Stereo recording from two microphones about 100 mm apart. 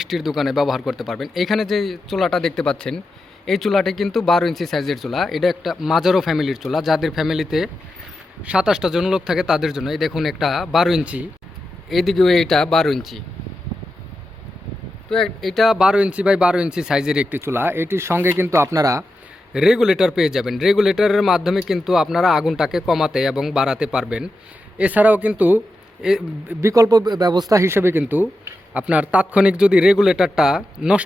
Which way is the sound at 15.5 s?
Centre (ahead or behind).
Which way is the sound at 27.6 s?
25° right (ahead or behind).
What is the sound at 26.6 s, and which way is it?
A man's voice, 35° right (ahead or behind).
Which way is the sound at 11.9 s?
Centre (ahead or behind).